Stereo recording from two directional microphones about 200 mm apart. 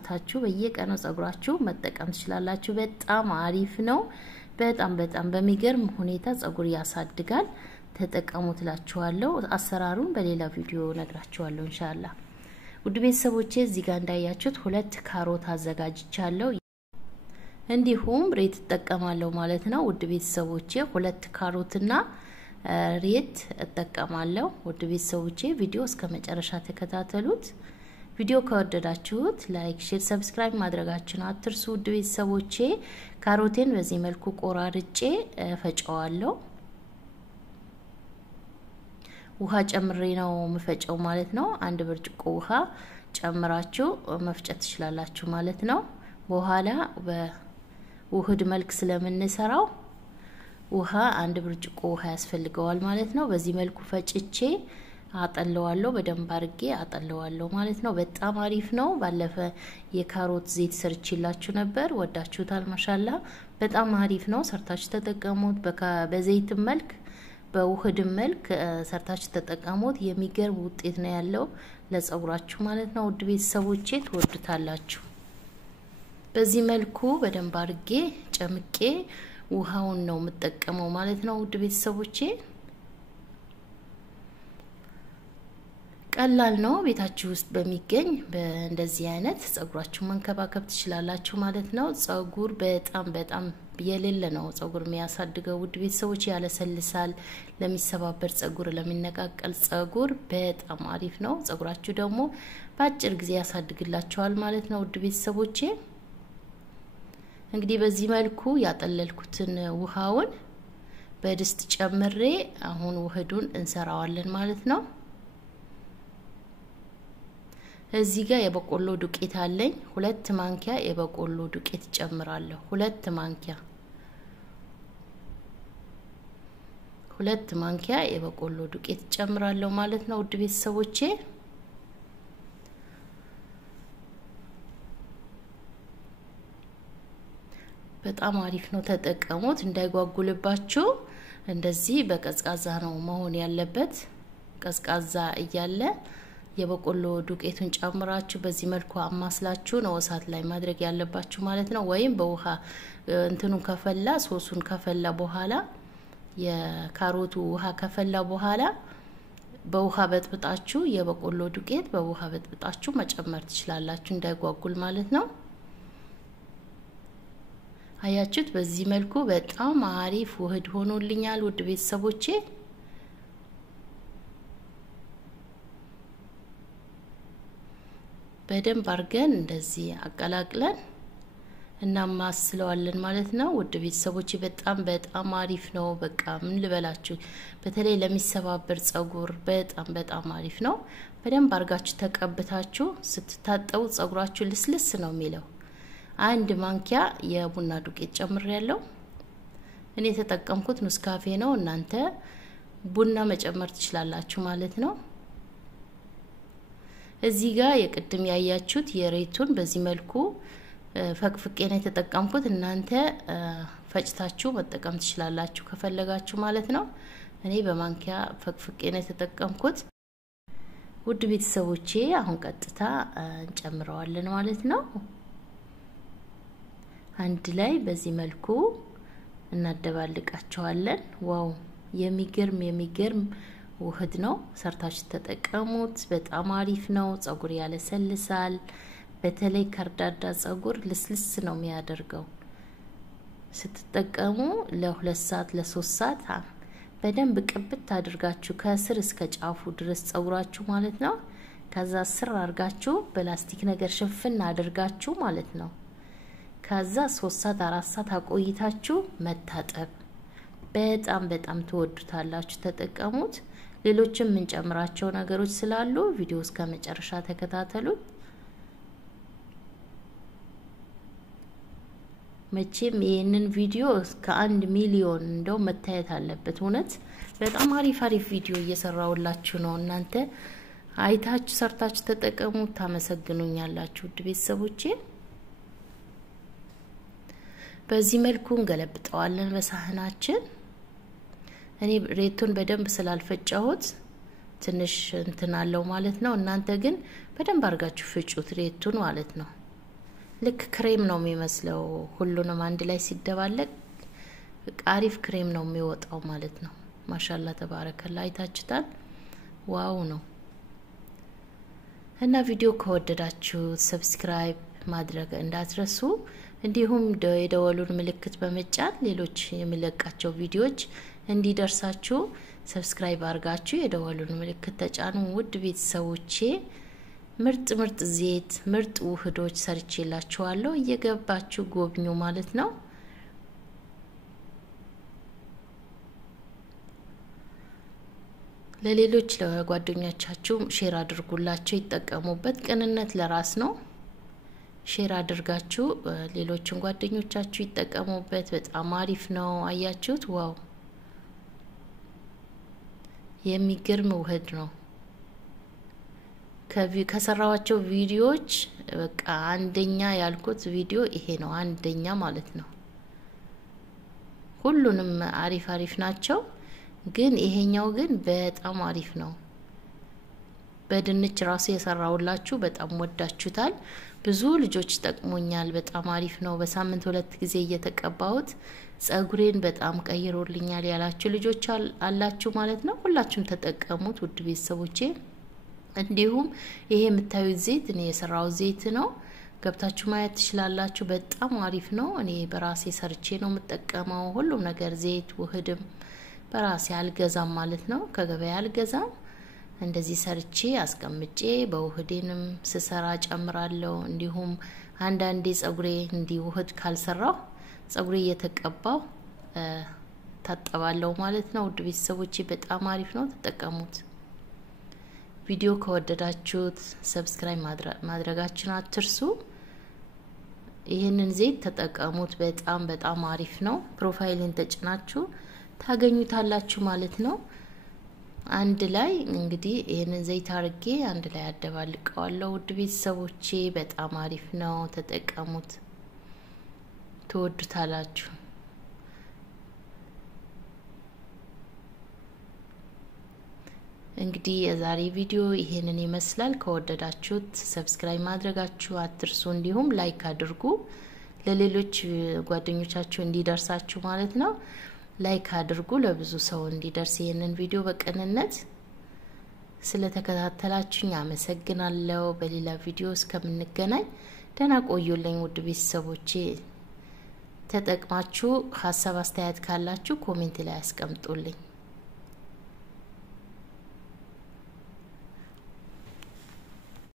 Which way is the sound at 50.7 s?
Centre (ahead or behind).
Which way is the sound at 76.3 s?
5° right (ahead or behind).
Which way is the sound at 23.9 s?
5° right (ahead or behind).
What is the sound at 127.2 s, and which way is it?
Speech, 5° right (ahead or behind).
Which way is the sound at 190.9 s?
5° right (ahead or behind).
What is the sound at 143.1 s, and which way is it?
Speech, 5° right (ahead or behind).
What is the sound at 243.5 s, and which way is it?
A woman's voice, 5° right (ahead or behind).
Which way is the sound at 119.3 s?
5° right (ahead or behind).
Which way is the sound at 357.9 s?
5° right (ahead or behind).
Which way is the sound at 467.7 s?
15° right (ahead or behind).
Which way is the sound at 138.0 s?
10° right (ahead or behind).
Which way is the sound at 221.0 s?
5° right (ahead or behind).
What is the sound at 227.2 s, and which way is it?
Speech, 5° right (ahead or behind).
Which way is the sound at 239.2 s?
5° right (ahead or behind).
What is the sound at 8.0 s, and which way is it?
A woman's voice, centre (ahead or behind).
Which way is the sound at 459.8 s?
15° right (ahead or behind).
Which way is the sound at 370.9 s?
5° right (ahead or behind).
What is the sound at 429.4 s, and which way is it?
A woman's voice, 10° right (ahead or behind).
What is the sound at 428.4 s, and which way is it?
A woman's voice, 10° right (ahead or behind).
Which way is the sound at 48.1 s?
Centre (ahead or behind).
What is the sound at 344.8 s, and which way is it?
Speech, 5° right (ahead or behind).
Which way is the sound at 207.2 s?
5° right (ahead or behind).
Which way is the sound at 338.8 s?
5° right (ahead or behind).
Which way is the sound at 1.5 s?
10° left (ahead or behind).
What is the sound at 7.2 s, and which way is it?
A woman's voice, 20° left (ahead or behind).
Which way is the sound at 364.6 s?
5° right (ahead or behind).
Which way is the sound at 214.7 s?
5° right (ahead or behind).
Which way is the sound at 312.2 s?
5° right (ahead or behind).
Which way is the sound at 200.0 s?
10° right (ahead or behind).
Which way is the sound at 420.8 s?
10° right (ahead or behind).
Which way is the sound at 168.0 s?
5° right (ahead or behind).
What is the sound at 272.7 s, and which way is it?
Speech, 5° right (ahead or behind).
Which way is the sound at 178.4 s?
5° right (ahead or behind).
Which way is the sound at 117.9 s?
5° right (ahead or behind).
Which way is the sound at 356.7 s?
5° right (ahead or behind).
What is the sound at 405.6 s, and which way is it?
A woman's voice, 10° right (ahead or behind).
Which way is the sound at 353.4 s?
5° right (ahead or behind).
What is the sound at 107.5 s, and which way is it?
A woman's voice, 5° right (ahead or behind).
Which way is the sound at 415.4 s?
10° right (ahead or behind).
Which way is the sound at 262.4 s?
5° right (ahead or behind).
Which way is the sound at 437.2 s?
10° right (ahead or behind).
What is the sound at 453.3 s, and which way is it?
A woman's voice, 10° right (ahead or behind).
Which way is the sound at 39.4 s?
Centre (ahead or behind).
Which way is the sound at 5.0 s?
Centre (ahead or behind).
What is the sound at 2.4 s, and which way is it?
A woman's voice, 20° left (ahead or behind).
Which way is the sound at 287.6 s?
5° right (ahead or behind).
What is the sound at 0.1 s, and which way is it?
A woman's voice, 20° left (ahead or behind).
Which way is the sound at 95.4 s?
10° right (ahead or behind).